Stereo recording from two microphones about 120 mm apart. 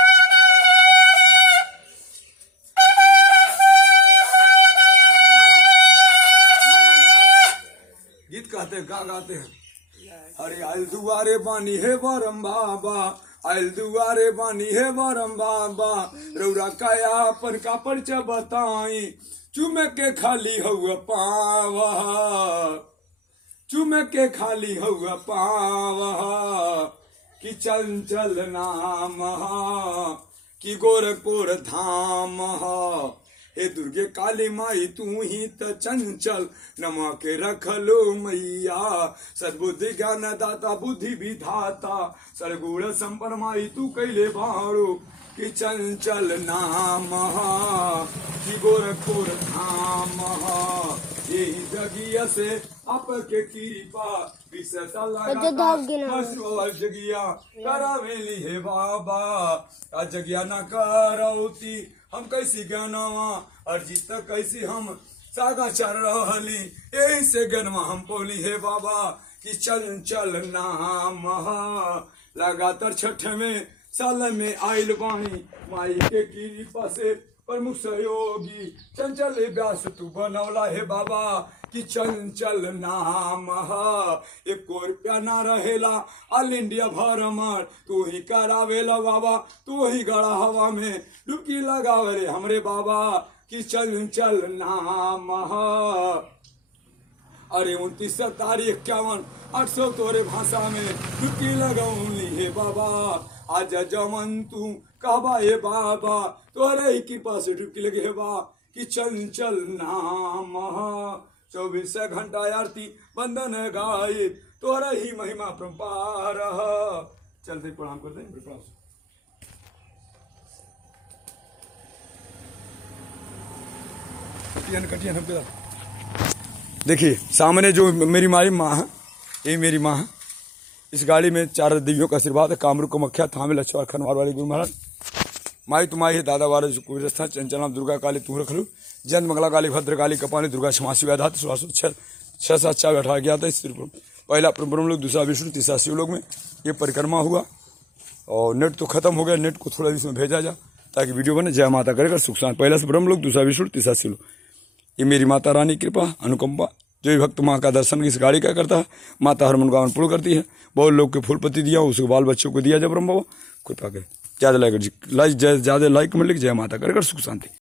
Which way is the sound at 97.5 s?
45° right (ahead or behind).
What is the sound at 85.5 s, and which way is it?
A man's voice, 45° right (ahead or behind).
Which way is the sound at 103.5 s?
30° right (ahead or behind).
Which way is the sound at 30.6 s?
35° right (ahead or behind).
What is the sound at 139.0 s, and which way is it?
A man's voice, 25° right (ahead or behind).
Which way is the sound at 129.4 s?
Centre (ahead or behind).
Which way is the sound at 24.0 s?
45° right (ahead or behind).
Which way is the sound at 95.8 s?
40° right (ahead or behind).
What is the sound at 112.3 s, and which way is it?
Speech, 40° right (ahead or behind).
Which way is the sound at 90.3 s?
55° right (ahead or behind).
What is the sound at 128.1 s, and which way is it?
Speech, 15° left (ahead or behind).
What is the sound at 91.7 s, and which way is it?
A man's voice, 35° right (ahead or behind).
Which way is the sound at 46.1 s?
25° right (ahead or behind).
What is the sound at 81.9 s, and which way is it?
Speech, 35° right (ahead or behind).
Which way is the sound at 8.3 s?
15° right (ahead or behind).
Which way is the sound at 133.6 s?
15° right (ahead or behind).